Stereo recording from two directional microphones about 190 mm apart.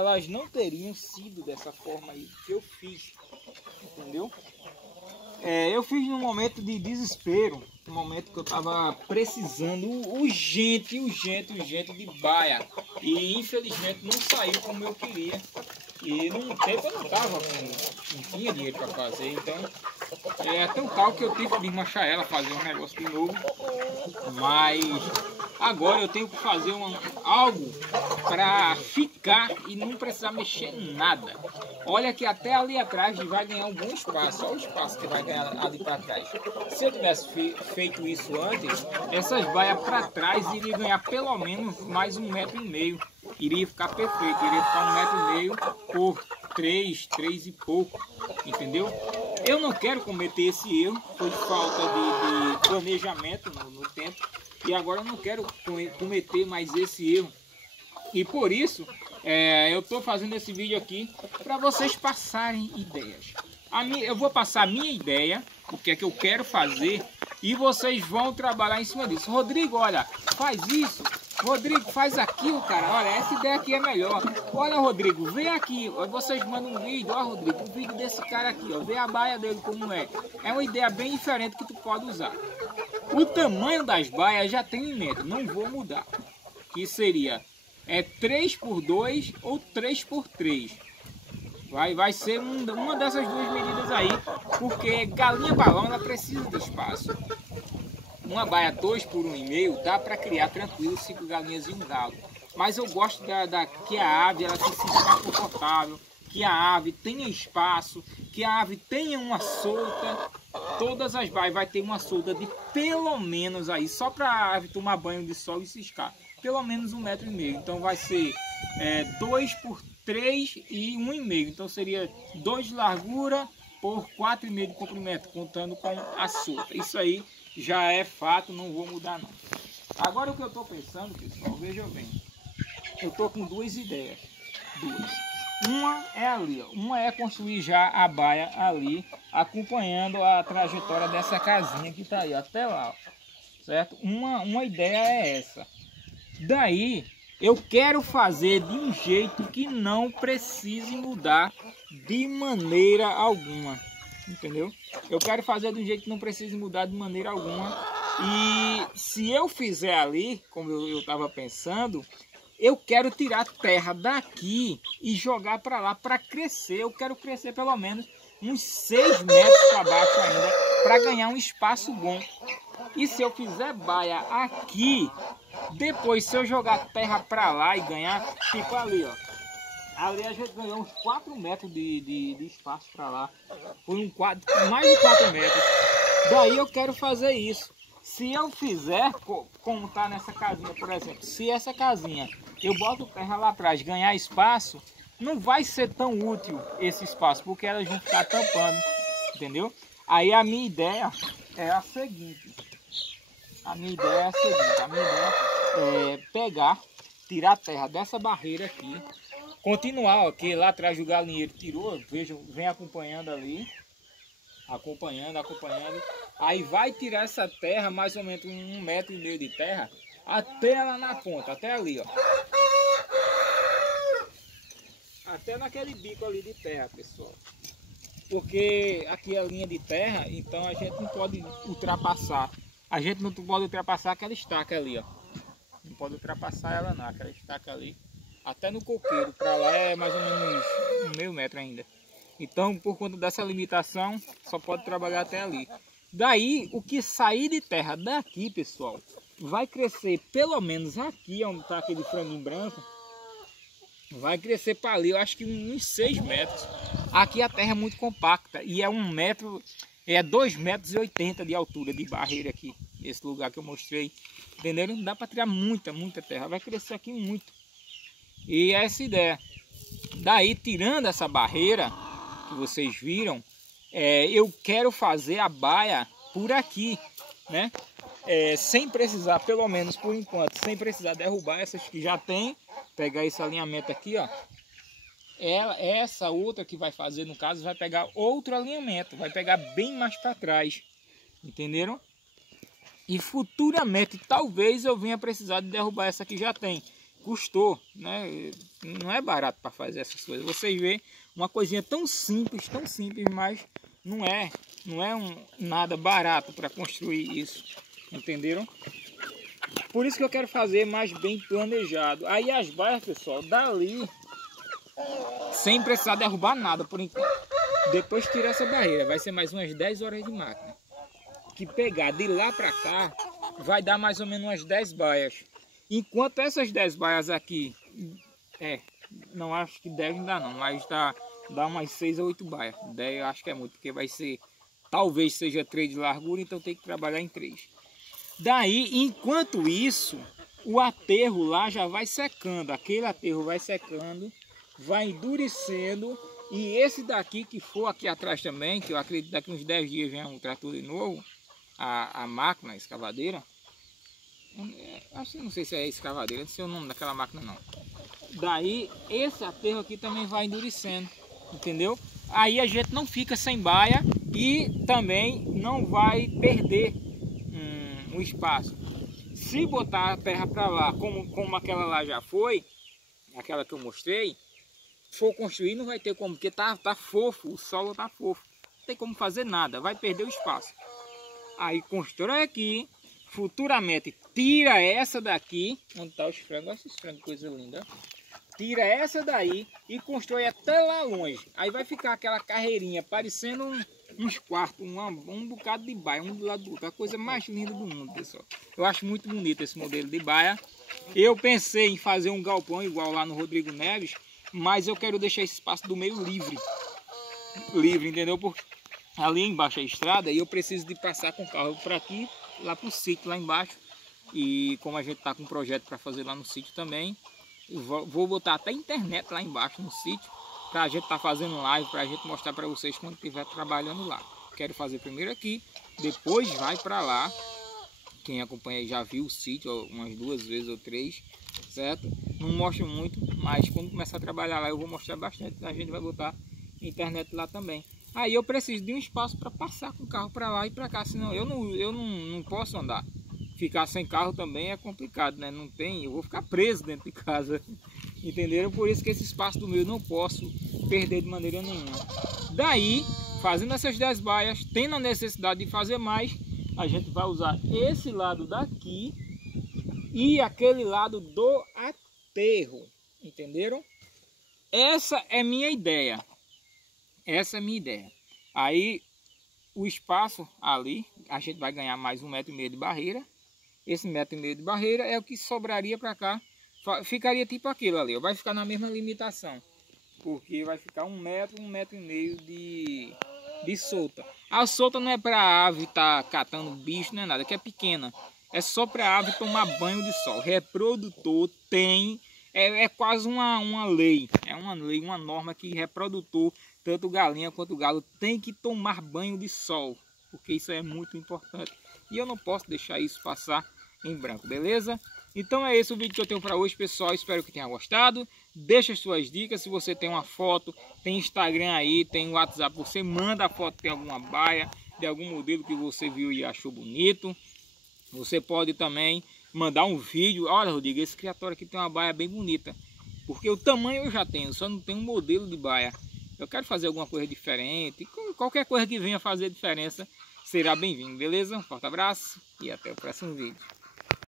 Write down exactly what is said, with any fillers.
elas não teriam sido dessa forma aí que eu fiz, entendeu? É, eu fiz num momento de desespero, um momento que eu tava precisando urgente, urgente, urgente de baia. E infelizmente não saiu como eu queria. E num tempo eu não tava com, não tinha dinheiro para fazer, então é tão tal que eu tive que desmanchar ela, fazer um negócio de novo. Mas agora eu tenho que fazer um, algo para ficar e não precisar mexer nada. Olha que até ali atrás vai ganhar um bom espaço, olha o espaço que vai ganhar ali para trás. Se eu tivesse fe feito isso antes, essas baias para trás iriam ganhar pelo menos mais um metro e meio. Iria ficar perfeito, iria ficar um metro e meio por três, três e pouco, entendeu? Eu não quero cometer esse erro, foi falta de, de planejamento no, no tempo, e agora eu não quero cometer mais esse erro. E por isso, é, eu estou fazendo esse vídeo aqui para vocês passarem ideias. A minha, eu vou passar a minha ideia, o que é que eu quero fazer, e vocês vão trabalhar em cima disso. Rodrigo, olha, faz isso. Rodrigo, faz aquilo, cara. Olha, essa ideia aqui é melhor. Olha, Rodrigo, vem aqui. Vocês mandam um vídeo. Ó, Rodrigo, um vídeo desse cara aqui, ó. Vê a baia dele como é. É uma ideia bem diferente que tu pode usar. O tamanho das baias já tem em mente. Não vou mudar. Que seria é três por dois ou três por três. Vai, vai ser um, uma dessas duas medidas aí. Porque galinha balão, ela precisa de espaço. Uma baia dois por um e meio dá para criar tranquilo cinco galinhas e um galo. Mas eu gosto da, da que a ave ela se sinta confortável, que a ave tenha espaço, que a ave tenha uma solta. Todas as baias vai ter uma solta de pelo menos aí, só para a ave tomar banho de sol e ciscar, pelo menos um metro e meio. Então vai ser é, dois por três e um e meio. Então seria dois de largura por quatro e meio de comprimento, contando com a solta. Isso aí já é fato, não vou mudar não. Agora o que eu estou pensando, pessoal, veja bem. Eu estou com duas ideias. Duas. Uma é ali, ó. Uma é construir já a baia ali, acompanhando a trajetória dessa casinha que está aí, até lá, ó. Certo? Uma, uma ideia é essa. Daí, eu quero fazer de um jeito que não precise mudar de maneira alguma. Entendeu? Eu quero fazer de um jeito que não precise mudar de maneira alguma. E se eu fizer ali, como eu estava pensando, eu quero tirar terra daqui e jogar para lá para crescer. Eu quero crescer pelo menos uns seis metros para baixo ainda, para ganhar um espaço bom. E se eu fizer baia aqui, depois se eu jogar terra para lá e ganhar, tipo ali, ó. Ali a gente ganhou uns quatro metros de, de, de espaço para lá. Foi um quatro, mais de quatro metros. Daí eu quero fazer isso. Se eu fizer, como tá nessa casinha, por exemplo. Se essa casinha eu boto terra lá atrás, ganhar espaço, não vai ser tão útil esse espaço, porque elas vão ficar tampando. Entendeu? Aí a minha ideia é a seguinte. A minha ideia é a seguinte. A minha ideia é pegar, tirar a terra dessa barreira aqui. Continuar, ó, que lá atrás o galinheiro tirou, vejam, vem acompanhando ali, acompanhando, acompanhando, aí vai tirar essa terra, mais ou menos um metro e meio de terra, até lá na ponta, até ali, ó, até naquele bico ali de terra, pessoal, porque aqui é a linha de terra, então a gente não pode ultrapassar, a gente não pode ultrapassar aquela estaca ali, ó, não pode ultrapassar ela não, aquela estaca ali. Até no coqueiro, para lá é mais ou menos um meio metro ainda. Então, por conta dessa limitação, só pode trabalhar até ali. Daí, o que sair de terra daqui, pessoal, vai crescer pelo menos aqui, onde está aquele franguinho branco. Vai crescer para ali, eu acho que uns seis metros. Aqui a terra é muito compacta e é um metro, é dois metros e oitenta de altura de barreira aqui. Esse lugar que eu mostrei. Entenderam? Dá para tirar muita, muita terra. Vai crescer aqui muito. E essa ideia. Daí, tirando essa barreira que vocês viram, é, eu quero fazer a baia por aqui, né? É, sem precisar, pelo menos por enquanto, sem precisar derrubar essas que já tem. Pegar esse alinhamento aqui, ó. ela, essa outra que vai fazer, no caso, vai pegar outro alinhamento, vai pegar bem mais para trás, entenderam? E futuramente, talvez eu venha precisar de derrubar essa que já tem. Custou, né? Não é barato para fazer essas coisas. Vocês veem uma coisinha tão simples, tão simples, mas não é, não é um, nada barato para construir isso, entenderam? Por isso que eu quero fazer mais bem planejado. Aí as baias, pessoal, dali, sem precisar derrubar nada por enquanto. Depois tirar essa barreira, vai ser mais umas dez horas de máquina. Que pegar de lá para cá vai dar mais ou menos umas dez baias. Enquanto essas dez baias aqui, é, não acho que deve dar não, mas dá, dá umas seis ou oito baias. dez eu acho que é muito, porque vai ser, talvez seja três de largura, então tem que trabalhar em três. Daí, enquanto isso, o aterro lá já vai secando, aquele aterro vai secando, vai endurecendo, e esse daqui que for aqui atrás também, que eu acredito que daqui uns dez dias vem um trator de novo, a, a máquina, a escavadeira, acho que não sei se é escavadeira, não sei o nome daquela máquina não. Daí esse aterro aqui também vai endurecendo, entendeu? Aí a gente não fica sem baia e também não vai perder hum, o espaço. Se botar a terra para lá, como, como aquela lá já foi, aquela que eu mostrei, for construir não vai ter como, porque tá, tá fofo, o solo tá fofo, não tem como fazer nada, vai perder o espaço. Aí constrói aqui, futuramente tira essa daqui, onde tá os frangos, olha esses frangos, coisa linda. Tira essa daí e constrói até lá longe. Aí vai ficar aquela carreirinha parecendo um, uns quartos, um, um bocado de baia, um do lado do outro. A coisa mais linda do mundo, pessoal. Eu acho muito bonito esse modelo de baia. Eu pensei em fazer um galpão igual lá no Rodrigo Neves, mas eu quero deixar esse espaço do meio livre. Livre, entendeu? Porque ali embaixo é a estrada e eu preciso de passar com o carro para aqui, lá para o sítio lá embaixo. E como a gente está com um projeto para fazer lá no sítio também, vou, vou botar até internet lá embaixo no sítio, para a gente estar tá fazendo live, para a gente mostrar para vocês quando estiver trabalhando lá. Quero fazer primeiro aqui, depois vai para lá. Quem acompanha já viu o sítio umas duas vezes ou três, certo? Não mostro muito, mas quando começar a trabalhar lá eu vou mostrar bastante. A gente vai botar internet lá também. Aí eu preciso de um espaço para passar com o carro para lá e para cá, senão eu não, eu não, não posso andar. Ficar sem carro também é complicado, né? Não tem, eu vou ficar preso dentro de casa, entenderam? Por isso que esse espaço do meu eu não posso perder de maneira nenhuma. Daí, fazendo essas dez baias, tendo a necessidade de fazer mais, a gente vai usar esse lado daqui e aquele lado do aterro, entenderam? Essa é minha ideia. Essa é a minha ideia. Aí o espaço ali, a gente vai ganhar mais um metro e meio de barreira. Esse metro e meio de barreira é o que sobraria para cá. Ficaria tipo aquilo ali, vai ficar na mesma limitação. Porque vai ficar um metro, um metro e meio de, de solta. A solta não é para a ave estar tá catando bicho, não é nada, que é pequena. É só para a ave tomar banho de sol. Reprodutor tem, é, é quase uma, uma lei. É uma lei, uma norma que reprodutor, tanto galinha quanto galo, tem que tomar banho de sol. Porque isso é muito importante. E eu não posso deixar isso passar em branco, beleza? Então é esse o vídeo que eu tenho para hoje, pessoal. Espero que tenha gostado. Deixa as suas dicas. Se você tem uma foto, tem Instagram aí, tem WhatsApp, você manda a foto de alguma baia, de algum modelo que você viu e achou bonito. Você pode também mandar um vídeo. Olha, Rodrigo, esse criatório aqui tem uma baia bem bonita. Porque o tamanho eu já tenho, só não tenho um modelo de baia. Eu quero fazer alguma coisa diferente. Qualquer coisa que venha fazer diferença será bem-vindo, beleza? Um forte abraço e até o próximo vídeo.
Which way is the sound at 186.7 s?
20° left (ahead or behind).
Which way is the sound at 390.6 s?
30° right (ahead or behind).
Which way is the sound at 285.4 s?
35° left (ahead or behind).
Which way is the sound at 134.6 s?
55° left (ahead or behind).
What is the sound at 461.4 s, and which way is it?
Speech, 40° right (ahead or behind).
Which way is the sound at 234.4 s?
55° left (ahead or behind).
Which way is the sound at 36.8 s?
40° left (ahead or behind).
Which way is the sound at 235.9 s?
20° left (ahead or behind).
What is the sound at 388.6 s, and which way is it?
Speech, 45° right (ahead or behind).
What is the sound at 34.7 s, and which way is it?
A man's voice, 30° left (ahead or behind).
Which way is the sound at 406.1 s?
45° left (ahead or behind).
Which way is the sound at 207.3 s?
10° left (ahead or behind).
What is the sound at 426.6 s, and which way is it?
Speech, 5° left (ahead or behind).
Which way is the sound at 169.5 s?
25° left (ahead or behind).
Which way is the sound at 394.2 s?
10° left (ahead or behind).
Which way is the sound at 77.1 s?
5° left (ahead or behind).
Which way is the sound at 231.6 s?
30° left (ahead or behind).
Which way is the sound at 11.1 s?
40° left (ahead or behind).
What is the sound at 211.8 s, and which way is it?
Speech, 25° left (ahead or behind).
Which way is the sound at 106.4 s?
Centre (ahead or behind).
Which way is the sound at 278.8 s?
50° left (ahead or behind).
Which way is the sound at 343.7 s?
50° right (ahead or behind).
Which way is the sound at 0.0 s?
55° left (ahead or behind).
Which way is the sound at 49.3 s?
5° left (ahead or behind).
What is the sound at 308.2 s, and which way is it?
Speech, 50° right (ahead or behind).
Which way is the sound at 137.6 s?
35° left (ahead or behind).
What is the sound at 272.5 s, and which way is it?
Speech, 10° left (ahead or behind).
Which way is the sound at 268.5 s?
10° left (ahead or behind).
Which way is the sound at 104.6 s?
30° right (ahead or behind).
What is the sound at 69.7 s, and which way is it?
Speech, 5° left (ahead or behind).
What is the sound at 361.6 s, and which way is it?
Speech, 15° left (ahead or behind).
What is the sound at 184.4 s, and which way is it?
Speech, 55° left (ahead or behind).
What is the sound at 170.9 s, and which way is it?
Speech, 15° left (ahead or behind).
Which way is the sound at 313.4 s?
50° right (ahead or behind).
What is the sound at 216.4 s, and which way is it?
Speech, 50° left (ahead or behind).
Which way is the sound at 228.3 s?
65° left (ahead or behind).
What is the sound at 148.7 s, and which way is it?
Speech, 35° left (ahead or behind).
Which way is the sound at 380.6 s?
45° left (ahead or behind).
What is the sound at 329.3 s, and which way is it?
Speech, centre (ahead or behind).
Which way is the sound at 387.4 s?
50° right (ahead or behind).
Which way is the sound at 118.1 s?
60° left (ahead or behind).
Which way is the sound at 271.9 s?
20° left (ahead or behind).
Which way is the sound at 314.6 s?
45° left (ahead or behind).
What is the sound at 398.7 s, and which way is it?
Speech, 15° left (ahead or behind).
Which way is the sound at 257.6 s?
10° left (ahead or behind).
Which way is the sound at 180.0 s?
15° left (ahead or behind).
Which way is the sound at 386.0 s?
40° right (ahead or behind).